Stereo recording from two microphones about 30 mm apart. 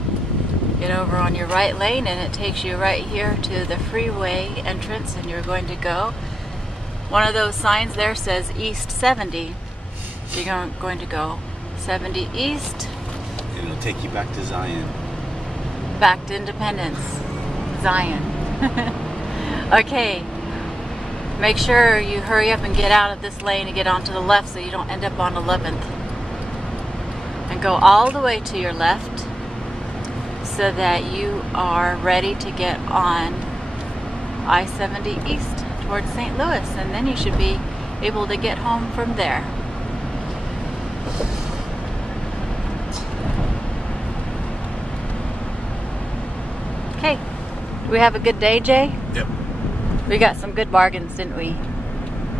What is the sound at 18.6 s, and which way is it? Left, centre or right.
Speech, right.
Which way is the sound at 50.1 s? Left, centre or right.
Centre.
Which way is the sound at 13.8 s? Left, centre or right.
Right.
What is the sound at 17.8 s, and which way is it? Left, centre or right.
Speech, right.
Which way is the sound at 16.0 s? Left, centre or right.
Centre.